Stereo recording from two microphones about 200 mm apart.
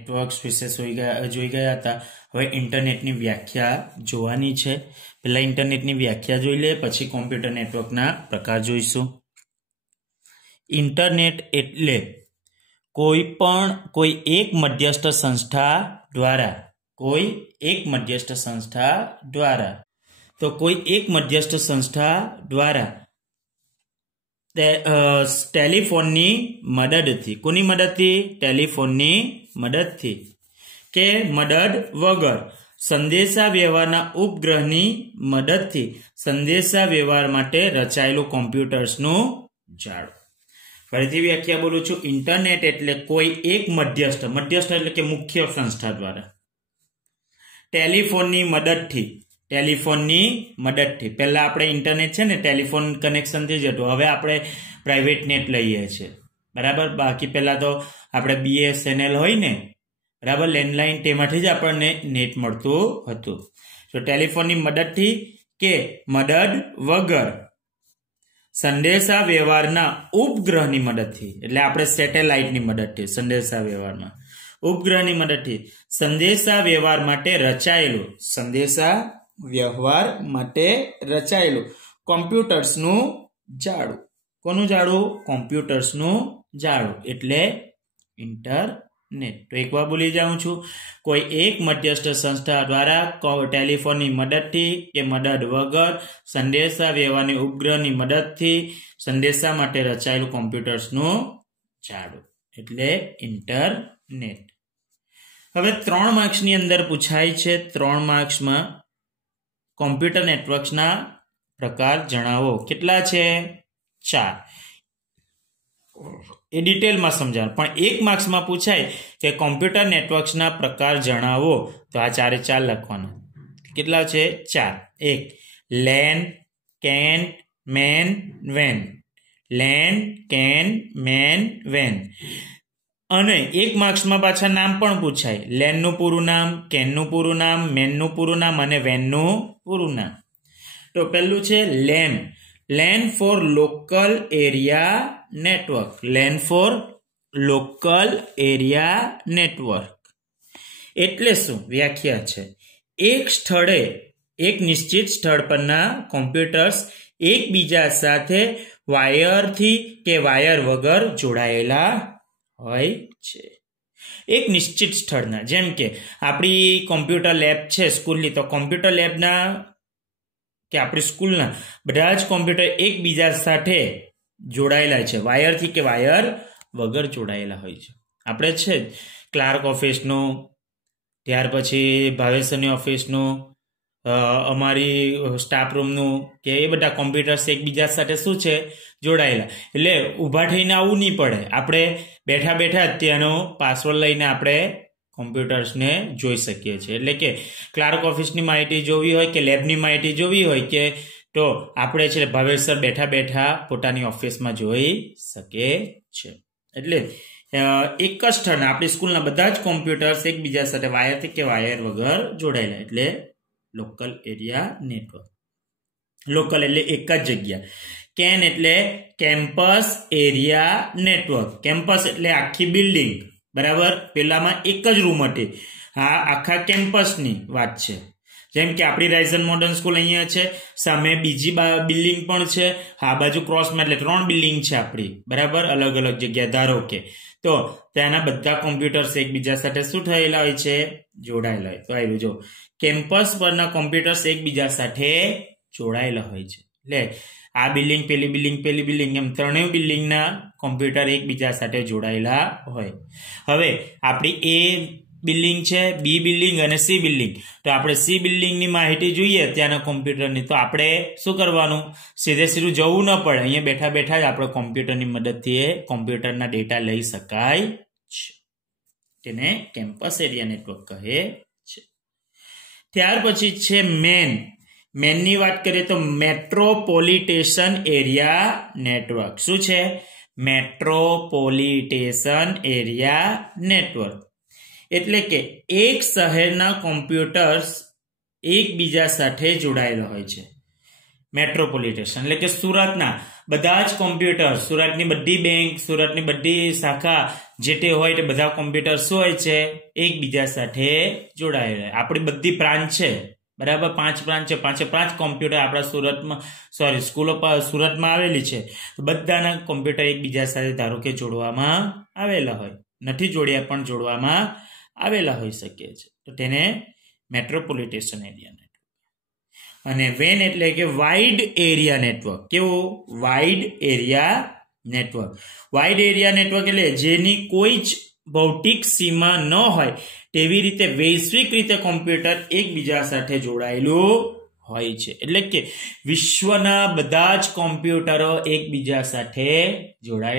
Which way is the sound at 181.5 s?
40° right (ahead or behind).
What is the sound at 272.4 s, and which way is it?
Speech, 45° right (ahead or behind).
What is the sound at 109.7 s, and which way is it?
A man's voice, 50° right (ahead or behind).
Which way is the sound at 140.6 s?
45° right (ahead or behind).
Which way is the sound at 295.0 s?
45° right (ahead or behind).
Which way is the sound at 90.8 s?
45° right (ahead or behind).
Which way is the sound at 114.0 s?
40° right (ahead or behind).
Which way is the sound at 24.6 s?
45° right (ahead or behind).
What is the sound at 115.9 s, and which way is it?
Speech, 45° right (ahead or behind).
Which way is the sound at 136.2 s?
40° right (ahead or behind).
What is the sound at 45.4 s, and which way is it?
A man's voice, 45° right (ahead or behind).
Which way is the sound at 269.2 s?
45° right (ahead or behind).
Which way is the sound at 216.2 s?
45° right (ahead or behind).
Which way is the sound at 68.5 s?
45° right (ahead or behind).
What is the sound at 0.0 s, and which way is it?
Speech, 45° right (ahead or behind).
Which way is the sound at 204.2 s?
40° right (ahead or behind).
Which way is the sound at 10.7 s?
45° right (ahead or behind).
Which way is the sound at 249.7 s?
40° right (ahead or behind).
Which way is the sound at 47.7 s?
45° right (ahead or behind).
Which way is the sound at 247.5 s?
40° right (ahead or behind).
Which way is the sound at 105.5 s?
45° right (ahead or behind).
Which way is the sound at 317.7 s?
40° right (ahead or behind).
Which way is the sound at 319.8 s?
45° right (ahead or behind).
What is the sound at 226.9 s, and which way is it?
Speech, 45° right (ahead or behind).